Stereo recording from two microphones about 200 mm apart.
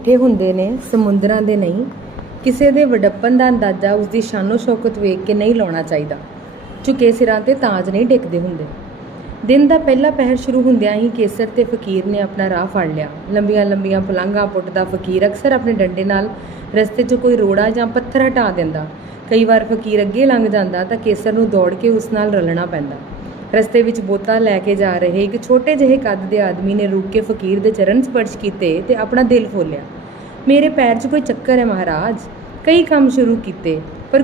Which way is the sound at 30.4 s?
35° right (ahead or behind).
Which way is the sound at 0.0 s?
10° right (ahead or behind).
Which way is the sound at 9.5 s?
35° right (ahead or behind).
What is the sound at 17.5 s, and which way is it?
A woman's voice, 35° right (ahead or behind).